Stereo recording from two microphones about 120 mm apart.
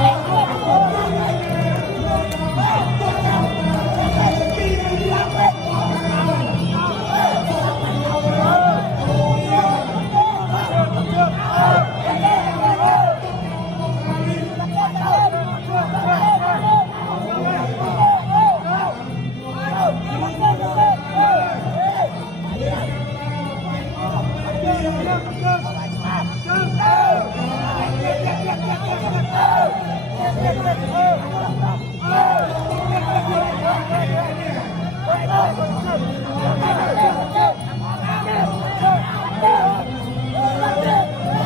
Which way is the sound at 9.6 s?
55° right (ahead or behind).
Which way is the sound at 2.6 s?
60° right (ahead or behind).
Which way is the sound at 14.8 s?
60° right (ahead or behind).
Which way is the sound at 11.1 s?
60° right (ahead or behind).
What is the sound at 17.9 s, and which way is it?
Music, 40° right (ahead or behind).